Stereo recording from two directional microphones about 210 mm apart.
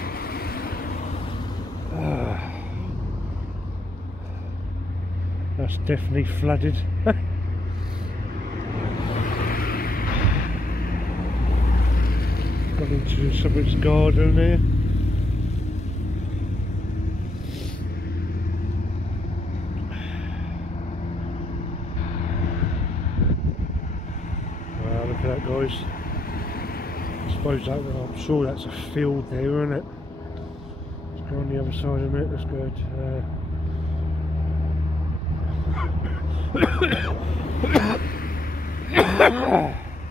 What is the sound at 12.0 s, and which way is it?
Boat, 45° left (ahead or behind).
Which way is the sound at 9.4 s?
45° left (ahead or behind).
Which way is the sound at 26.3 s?
45° left (ahead or behind).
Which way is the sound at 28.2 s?
Centre (ahead or behind).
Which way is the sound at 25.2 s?
40° left (ahead or behind).